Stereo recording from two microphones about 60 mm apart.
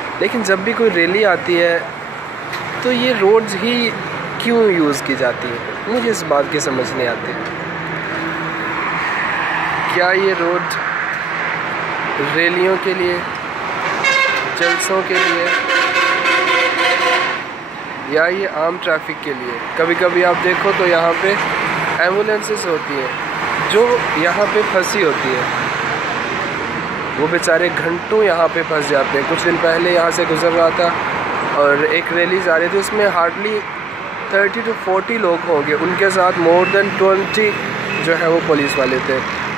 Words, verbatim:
लेकिन जब भी कोई रैली आती है तो ये रोड्स ही क्यों यूज़ की जाती है, मुझे इस बात की समझ नहीं आती। क्या ये रोड रैलियों के लिए, जलसों के लिए, या ये आम ट्रैफिक के लिए? कभी कभी आप देखो तो यहाँ पे एम्बुलेंसेस होती हैं जो यहाँ पे फंसी होती है, वो बेचारे घंटों यहाँ पे फंस जाते हैं। कुछ दिन पहले यहाँ से गुजर रहा था और एक रैली जा रही थी, उसमें हार्डली थर्टी टू फोर्टी लोग होंगे, उनके साथ मोर देन ट्वेंटी जो है वो पुलिस वाले थे।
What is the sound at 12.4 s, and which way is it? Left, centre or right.
Speech, left.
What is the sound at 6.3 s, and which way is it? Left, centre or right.
Speech, left.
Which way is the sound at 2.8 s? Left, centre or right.
Left.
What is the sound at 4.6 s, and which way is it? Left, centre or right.
Speech, left.